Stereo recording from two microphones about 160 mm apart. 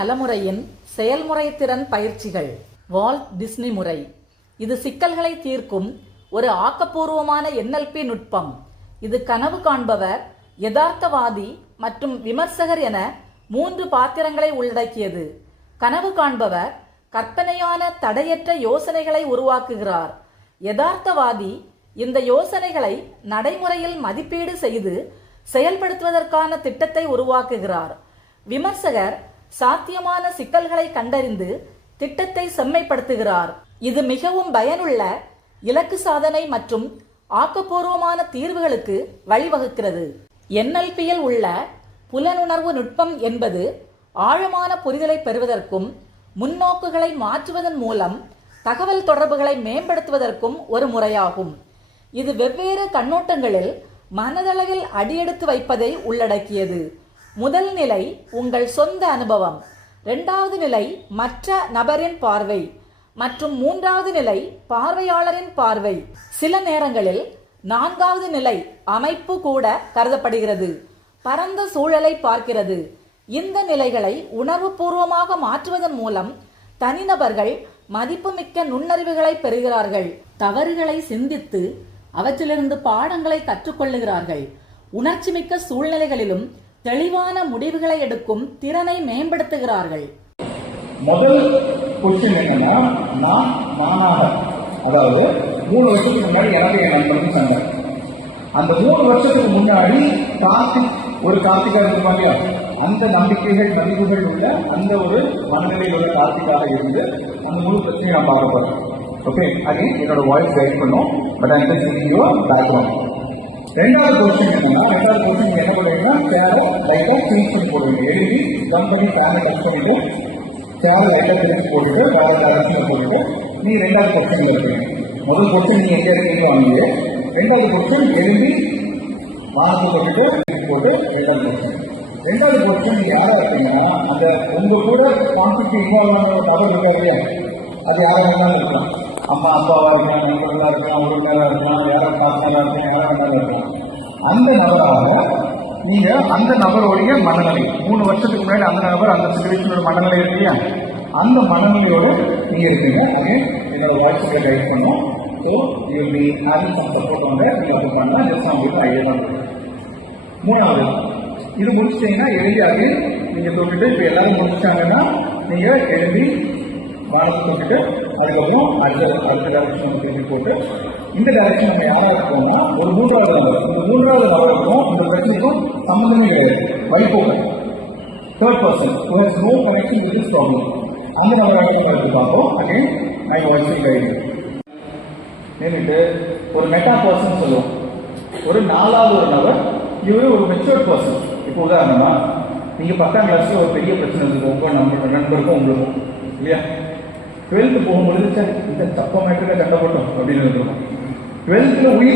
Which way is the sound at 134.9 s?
40° right (ahead or behind).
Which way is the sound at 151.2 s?
35° right (ahead or behind).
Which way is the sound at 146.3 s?
Centre (ahead or behind).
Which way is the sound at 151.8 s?
45° right (ahead or behind).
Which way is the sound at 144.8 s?
50° right (ahead or behind).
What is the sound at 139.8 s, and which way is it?
A man's voice, 35° right (ahead or behind).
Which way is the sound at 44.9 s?
25° right (ahead or behind).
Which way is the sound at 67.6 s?
30° right (ahead or behind).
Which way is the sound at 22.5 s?
30° right (ahead or behind).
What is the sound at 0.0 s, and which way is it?
A woman's voice, 25° right (ahead or behind).